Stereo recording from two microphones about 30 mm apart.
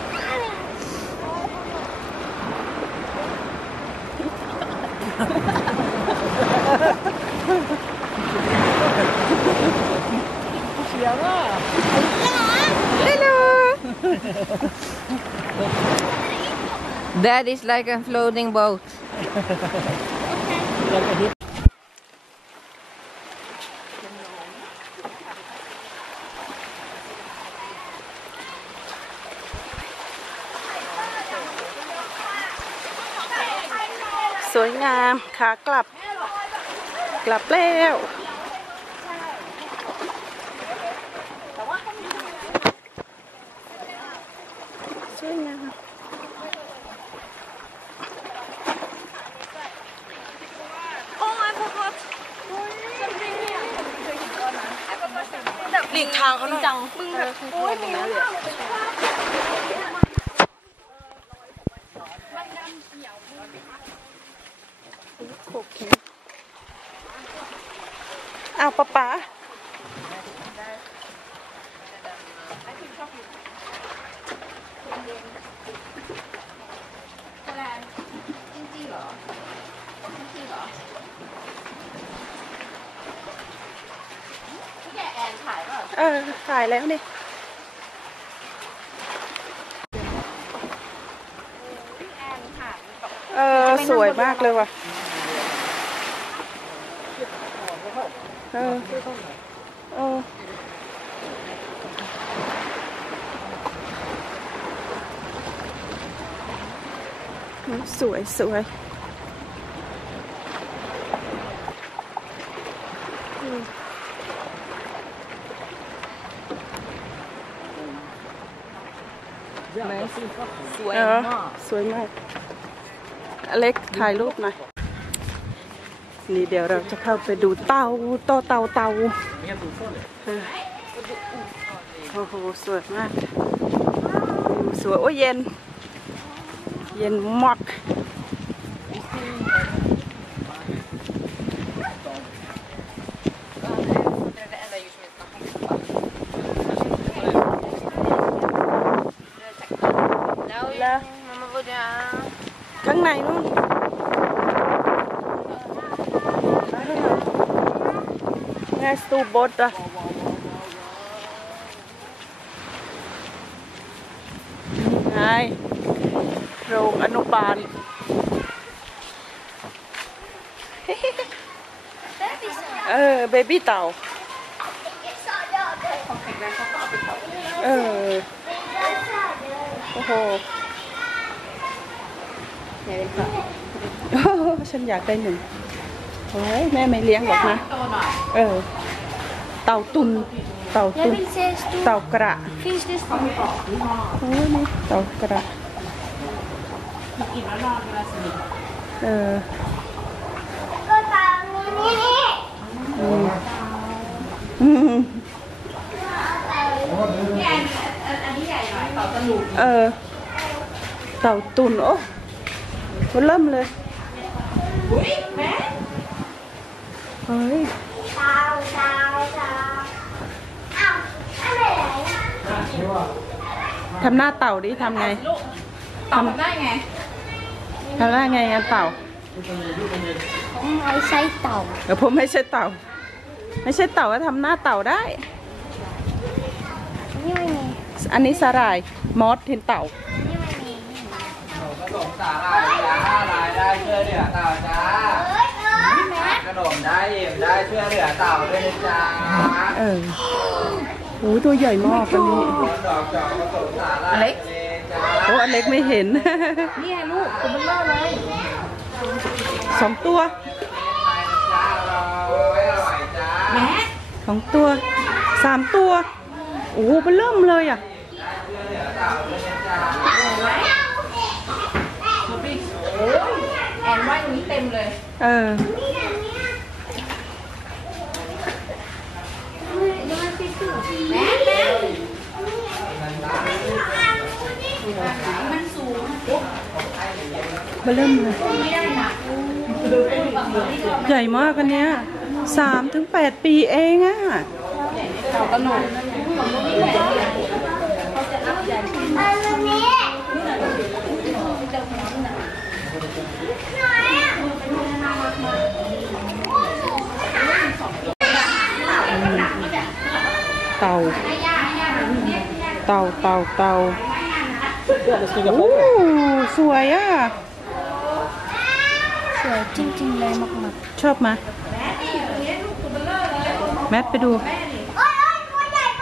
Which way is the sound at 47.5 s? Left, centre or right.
Left.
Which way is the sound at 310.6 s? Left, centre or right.
Centre.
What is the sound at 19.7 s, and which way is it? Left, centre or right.
Stream, left.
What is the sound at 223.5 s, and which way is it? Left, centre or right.
A woman's voice, centre.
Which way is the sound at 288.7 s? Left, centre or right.
Centre.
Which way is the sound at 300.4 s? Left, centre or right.
Centre.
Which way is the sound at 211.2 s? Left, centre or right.
Centre.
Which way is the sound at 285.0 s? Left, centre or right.
Centre.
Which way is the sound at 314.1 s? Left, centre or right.
Centre.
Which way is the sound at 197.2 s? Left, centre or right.
Centre.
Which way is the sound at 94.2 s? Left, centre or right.
Centre.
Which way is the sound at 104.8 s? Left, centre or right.
Centre.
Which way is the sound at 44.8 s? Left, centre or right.
Left.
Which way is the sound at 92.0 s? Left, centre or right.
Centre.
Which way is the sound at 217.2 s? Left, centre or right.
Centre.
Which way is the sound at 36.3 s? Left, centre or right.
Centre.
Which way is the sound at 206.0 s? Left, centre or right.
Centre.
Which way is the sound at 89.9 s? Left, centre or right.
Left.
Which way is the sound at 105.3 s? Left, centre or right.
Right.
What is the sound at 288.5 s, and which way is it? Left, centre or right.
A child's voice, right.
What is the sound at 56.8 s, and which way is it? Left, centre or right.
Speech, centre.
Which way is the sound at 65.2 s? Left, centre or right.
Right.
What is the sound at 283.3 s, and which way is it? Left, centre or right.
Children playing, centre.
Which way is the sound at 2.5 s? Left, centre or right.
Centre.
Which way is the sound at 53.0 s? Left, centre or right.
Centre.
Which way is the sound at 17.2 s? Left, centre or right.
Centre.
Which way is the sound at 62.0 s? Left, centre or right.
Right.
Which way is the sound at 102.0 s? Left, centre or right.
Left.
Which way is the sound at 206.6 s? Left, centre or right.
Centre.